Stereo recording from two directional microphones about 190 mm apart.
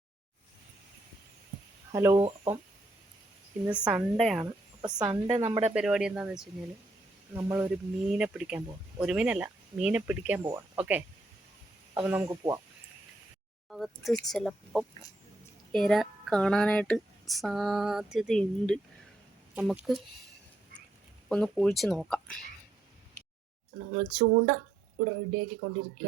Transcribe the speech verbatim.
Hello. അപ്പം ഇന്ന് Sunday ആണ്. അപ്പോൾ സൺഡേ നമ്മുടെ പരിപാടി എന്താണെന്ന് വെച്ച് കഴിഞ്ഞാൽ നമ്മളൊരു മീനെ പിടിക്കാൻ പോവാം. ഒരു മീനല്ല, മീനെ പിടിക്കാൻ പോവാം. ഓക്കെ, അപ്പം നമുക്ക് പോവാം. അകത്ത് ചിലപ്പം ഇര കാണാനായിട്ട് സാധ്യതയുണ്ട്. നമുക്ക് ഒന്ന് കുഴിച്ച് നോക്കാം. നമ്മൾ ചൂണ്ട ഇവിടെ റെഡിയാക്കിക്കൊണ്ടിരിക്കുക.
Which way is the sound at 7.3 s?
15° right (ahead or behind).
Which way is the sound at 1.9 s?
15° right (ahead or behind).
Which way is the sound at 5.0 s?
20° right (ahead or behind).